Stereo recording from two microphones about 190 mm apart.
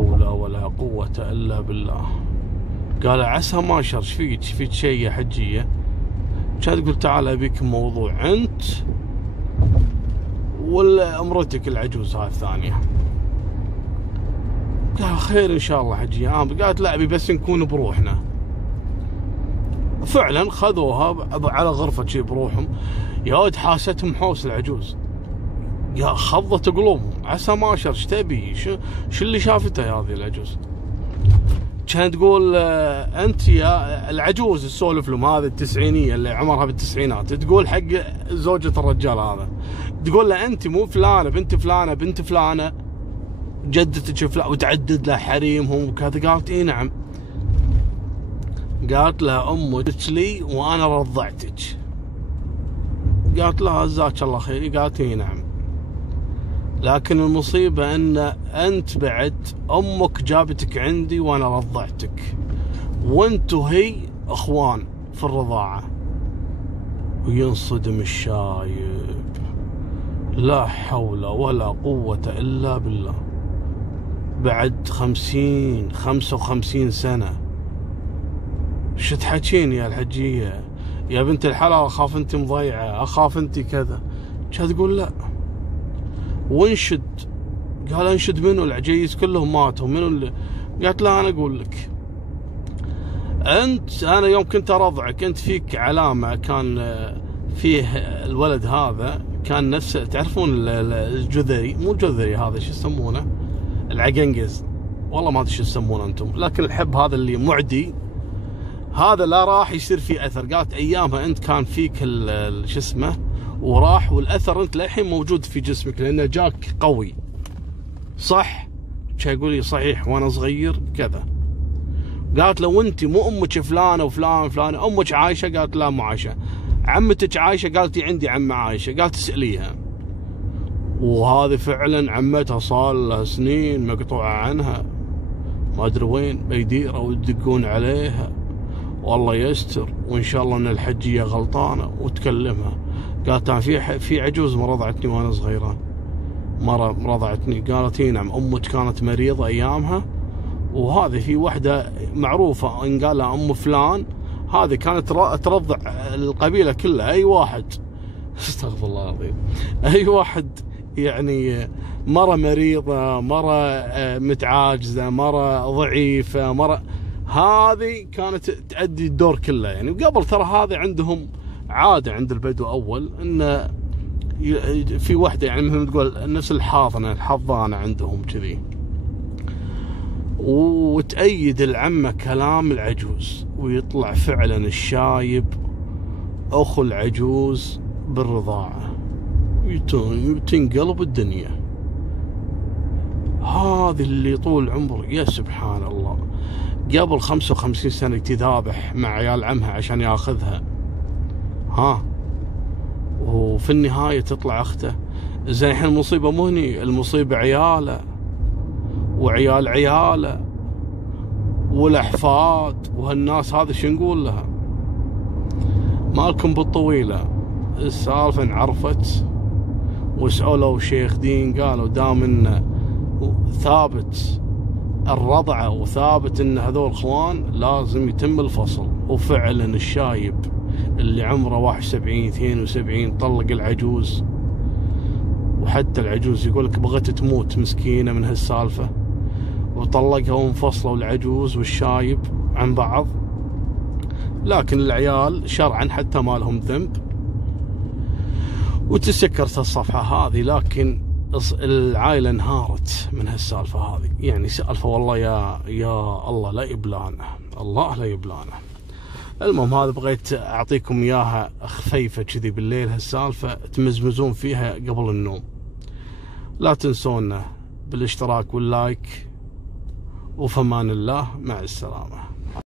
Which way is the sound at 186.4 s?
40° right (ahead or behind).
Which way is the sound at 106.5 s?
15° right (ahead or behind).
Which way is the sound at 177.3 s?
15° right (ahead or behind).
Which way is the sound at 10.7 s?
35° right (ahead or behind).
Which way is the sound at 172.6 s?
30° right (ahead or behind).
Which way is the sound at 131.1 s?
35° right (ahead or behind).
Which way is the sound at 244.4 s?
30° right (ahead or behind).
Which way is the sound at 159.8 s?
35° right (ahead or behind).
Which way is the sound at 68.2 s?
35° right (ahead or behind).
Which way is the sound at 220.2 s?
35° right (ahead or behind).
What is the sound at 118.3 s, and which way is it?
Speech, 40° right (ahead or behind).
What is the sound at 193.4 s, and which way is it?
Speech, 35° right (ahead or behind).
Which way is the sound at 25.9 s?
35° right (ahead or behind).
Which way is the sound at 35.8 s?
35° right (ahead or behind).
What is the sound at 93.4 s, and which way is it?
Speech, 35° right (ahead or behind).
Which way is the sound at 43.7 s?
35° right (ahead or behind).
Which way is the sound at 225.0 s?
35° right (ahead or behind).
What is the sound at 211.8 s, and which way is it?
Speech, 35° right (ahead or behind).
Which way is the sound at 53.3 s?
35° right (ahead or behind).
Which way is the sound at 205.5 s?
35° right (ahead or behind).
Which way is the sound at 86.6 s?
35° right (ahead or behind).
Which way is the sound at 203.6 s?
35° right (ahead or behind).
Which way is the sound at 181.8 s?
40° right (ahead or behind).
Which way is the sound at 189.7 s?
35° right (ahead or behind).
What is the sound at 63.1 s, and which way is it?
Speech, 40° right (ahead or behind).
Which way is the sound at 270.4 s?
35° right (ahead or behind).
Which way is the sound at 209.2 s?
35° right (ahead or behind).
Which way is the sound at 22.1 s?
35° right (ahead or behind).